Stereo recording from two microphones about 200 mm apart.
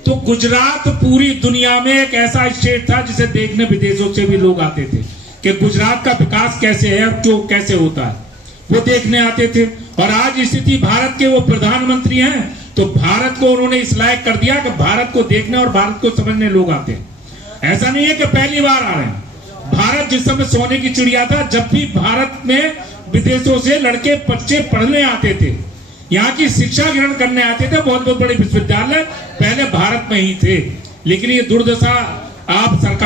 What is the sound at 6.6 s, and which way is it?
A man's voice, 70° right (ahead or behind).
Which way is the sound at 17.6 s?
70° right (ahead or behind).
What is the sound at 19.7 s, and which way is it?
A man's voice, 70° right (ahead or behind).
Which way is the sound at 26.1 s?
70° right (ahead or behind).